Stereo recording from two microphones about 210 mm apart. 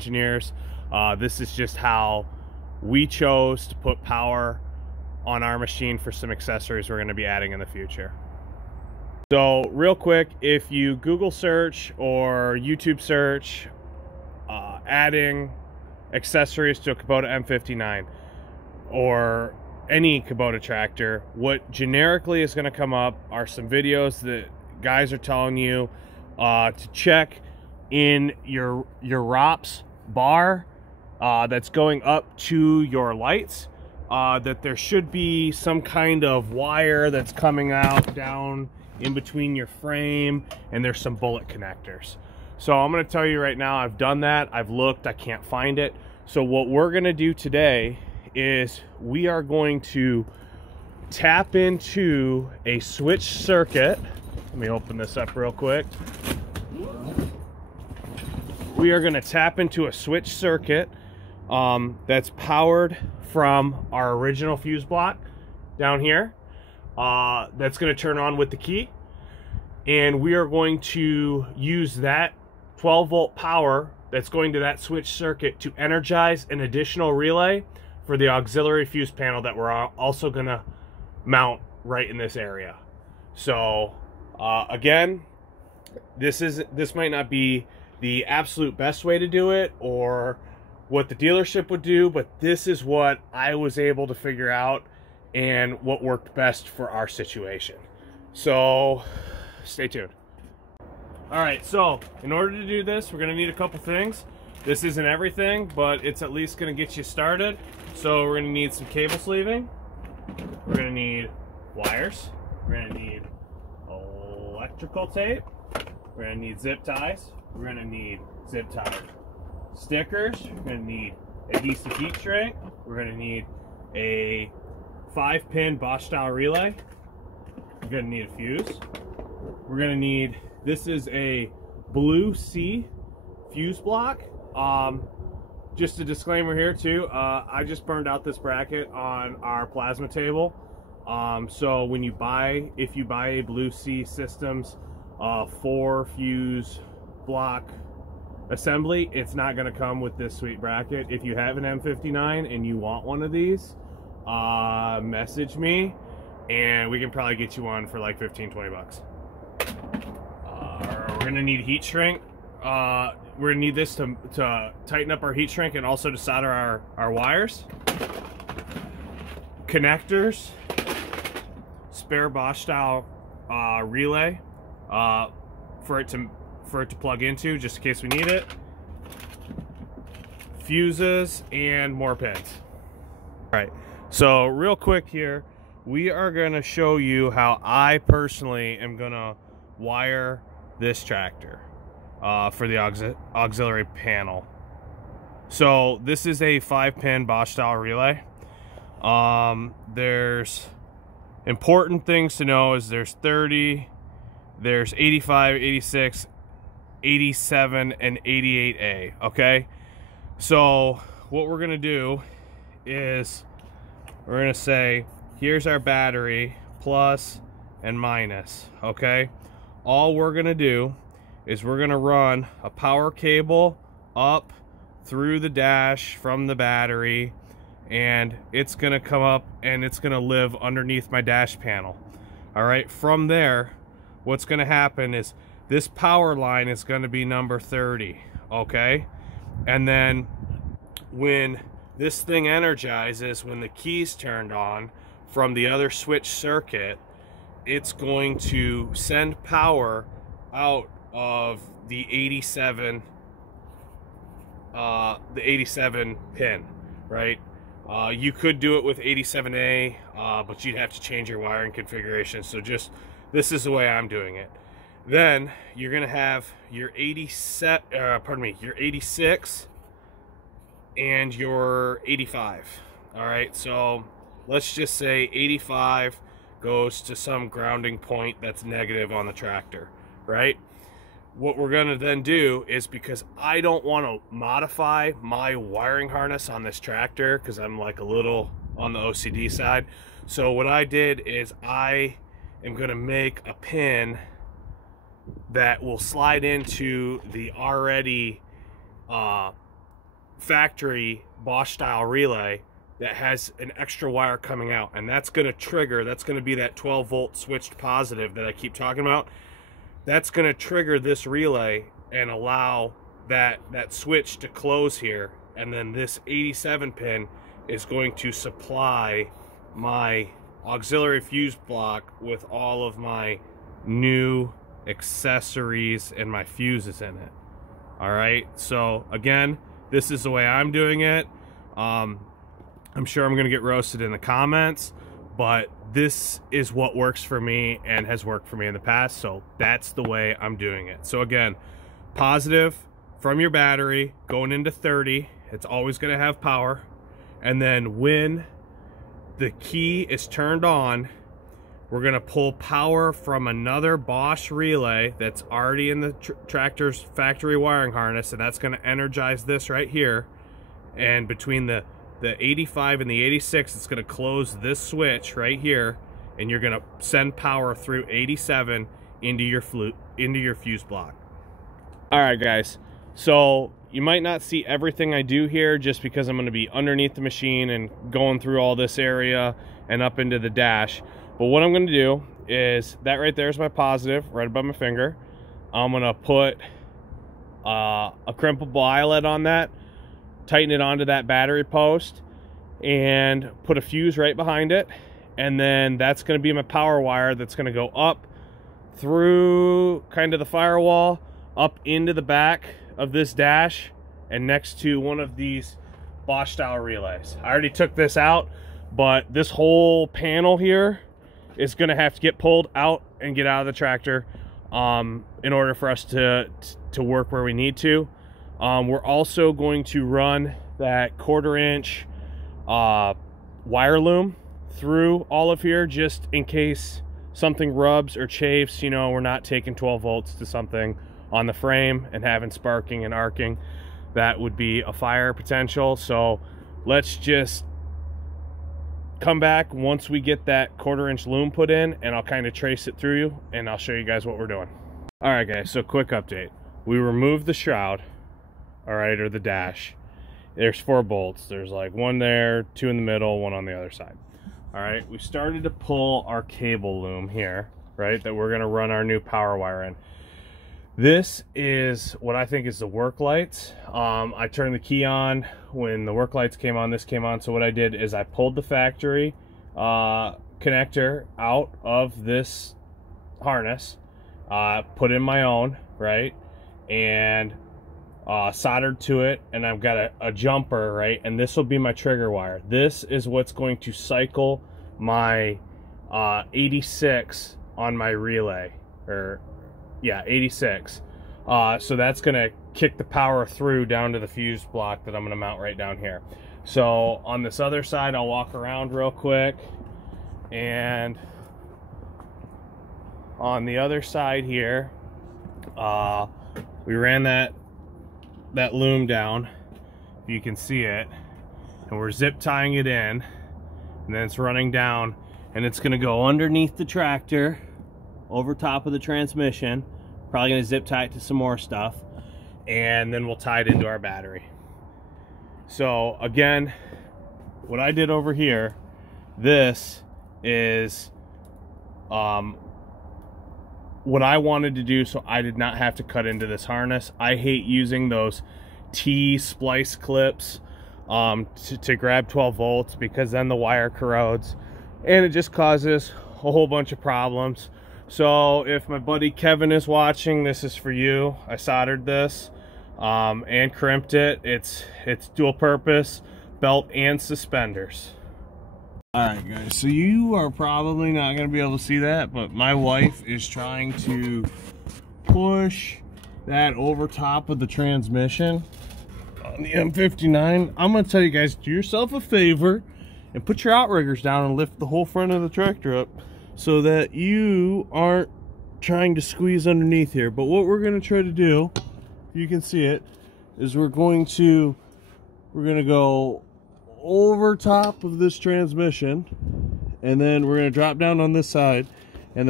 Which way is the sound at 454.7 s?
15° left (ahead or behind).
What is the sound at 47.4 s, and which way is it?
Speech, centre (ahead or behind).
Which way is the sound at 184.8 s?
55° right (ahead or behind).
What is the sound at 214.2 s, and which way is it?
Speech, 45° right (ahead or behind).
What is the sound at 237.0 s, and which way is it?
Speech, 45° right (ahead or behind).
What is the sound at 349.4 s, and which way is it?
Speech, 35° right (ahead or behind).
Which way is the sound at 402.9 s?
5° right (ahead or behind).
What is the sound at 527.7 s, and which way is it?
Speech, 10° right (ahead or behind).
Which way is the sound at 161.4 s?
30° right (ahead or behind).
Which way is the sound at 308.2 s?
35° right (ahead or behind).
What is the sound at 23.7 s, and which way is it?
Speech, 10° right (ahead or behind).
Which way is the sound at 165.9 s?
30° right (ahead or behind).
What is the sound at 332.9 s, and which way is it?
Speech, 40° right (ahead or behind).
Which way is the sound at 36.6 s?
5° right (ahead or behind).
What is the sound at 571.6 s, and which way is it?
Speech, 20° left (ahead or behind).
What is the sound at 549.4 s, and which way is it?
Speech, 5° right (ahead or behind).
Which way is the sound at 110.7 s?
20° right (ahead or behind).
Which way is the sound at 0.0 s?
20° right (ahead or behind).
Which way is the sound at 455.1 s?
30° left (ahead or behind).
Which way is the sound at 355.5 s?
30° right (ahead or behind).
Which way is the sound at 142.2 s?
20° right (ahead or behind).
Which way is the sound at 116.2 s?
20° right (ahead or behind).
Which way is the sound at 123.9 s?
30° right (ahead or behind).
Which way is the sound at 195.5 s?
50° right (ahead or behind).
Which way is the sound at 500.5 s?
5° right (ahead or behind).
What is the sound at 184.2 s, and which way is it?
Speech, 50° right (ahead or behind).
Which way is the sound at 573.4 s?
Centre (ahead or behind).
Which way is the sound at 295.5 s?
35° right (ahead or behind).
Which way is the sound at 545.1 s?
15° left (ahead or behind).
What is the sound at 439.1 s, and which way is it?
Speech, 10° right (ahead or behind).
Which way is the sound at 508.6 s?
5° right (ahead or behind).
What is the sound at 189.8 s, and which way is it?
Speech, 55° right (ahead or behind).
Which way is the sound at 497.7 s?
15° left (ahead or behind).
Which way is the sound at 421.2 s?
5° right (ahead or behind).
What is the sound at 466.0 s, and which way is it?
Speech, 20° left (ahead or behind).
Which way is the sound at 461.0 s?
25° left (ahead or behind).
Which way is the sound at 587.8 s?
40° left (ahead or behind).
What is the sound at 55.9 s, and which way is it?
Power windows, 10° right (ahead or behind).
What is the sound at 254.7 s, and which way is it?
Speech, 40° right (ahead or behind).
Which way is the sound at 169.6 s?
35° right (ahead or behind).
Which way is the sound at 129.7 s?
30° right (ahead or behind).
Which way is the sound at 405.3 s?
30° left (ahead or behind).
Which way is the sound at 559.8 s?
40° left (ahead or behind).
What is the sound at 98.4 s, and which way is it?
Speech, 5° right (ahead or behind).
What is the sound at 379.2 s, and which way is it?
Speech, centre (ahead or behind).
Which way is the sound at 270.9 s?
40° right (ahead or behind).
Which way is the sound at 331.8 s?
35° right (ahead or behind).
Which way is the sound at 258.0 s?
40° right (ahead or behind).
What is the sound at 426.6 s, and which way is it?
Speech, centre (ahead or behind).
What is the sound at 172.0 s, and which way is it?
Speech, 35° right (ahead or behind).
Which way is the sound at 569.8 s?
20° left (ahead or behind).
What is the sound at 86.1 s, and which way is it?
Speech, centre (ahead or behind).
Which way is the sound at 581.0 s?
40° left (ahead or behind).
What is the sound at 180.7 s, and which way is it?
Speech, 30° right (ahead or behind).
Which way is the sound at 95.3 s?
15° left (ahead or behind).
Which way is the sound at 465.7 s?
Centre (ahead or behind).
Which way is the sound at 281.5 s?
40° right (ahead or behind).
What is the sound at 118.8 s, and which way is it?
Speech, 25° right (ahead or behind).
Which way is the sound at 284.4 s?
30° right (ahead or behind).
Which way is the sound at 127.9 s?
30° right (ahead or behind).